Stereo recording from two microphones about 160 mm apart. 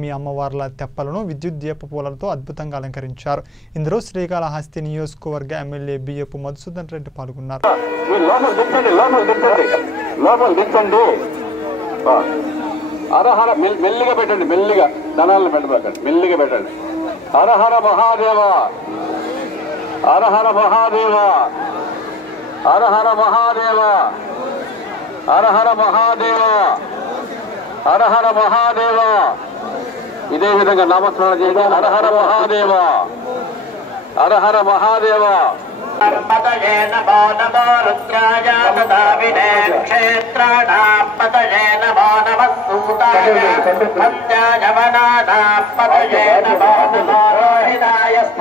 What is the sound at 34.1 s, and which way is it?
A man's voice, 35° left (ahead or behind).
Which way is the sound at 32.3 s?
40° left (ahead or behind).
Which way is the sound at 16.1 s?
40° left (ahead or behind).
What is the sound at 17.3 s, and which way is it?
Speech, 40° left (ahead or behind).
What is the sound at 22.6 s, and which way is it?
Speech, 35° left (ahead or behind).